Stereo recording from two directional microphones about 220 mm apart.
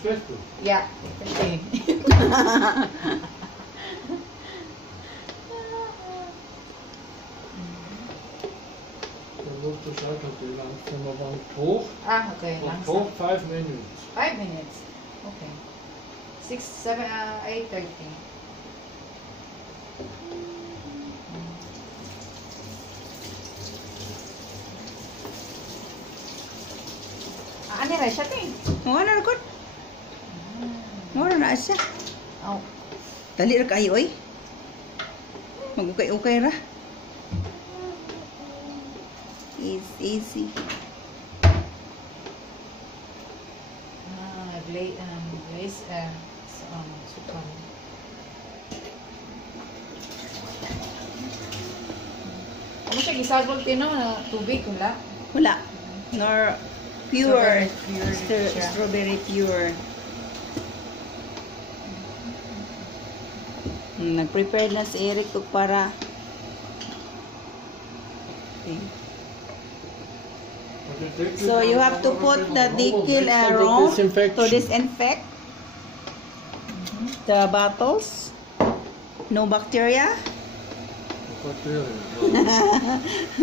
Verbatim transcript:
Fifty. Yeah, fifty. Look to shut up the lamp from about hoch. Ah, okay. Hoch five minutes. Five minutes. Okay. Six, seven, uh, eight thirty. Ano rin siya ting? Ano na ko? Ano na siya? Oh. Dali ra kayo oy. Magukay-ukay ra. It's easy. Ah, glaze, um, glaze, uh, um, sukan. Ano siya gisagol tino na tubig wala? Wala. Nor pure, pure St strawberry pure. Hmm, nag-prepare na si Eric to para. Okay. So you have to put the decal arrow to disinfect the bottles. No bacteria. Bacteria.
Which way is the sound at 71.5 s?
30° left (ahead or behind).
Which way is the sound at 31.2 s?
40° left (ahead or behind).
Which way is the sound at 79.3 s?
40° left (ahead or behind).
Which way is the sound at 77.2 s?
20° left (ahead or behind).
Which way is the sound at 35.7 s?
45° left (ahead or behind).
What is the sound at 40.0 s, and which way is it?
Speech, 40° left (ahead or behind).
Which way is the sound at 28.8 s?
40° left (ahead or behind).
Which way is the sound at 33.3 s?
45° left (ahead or behind).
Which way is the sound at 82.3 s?
25° left (ahead or behind).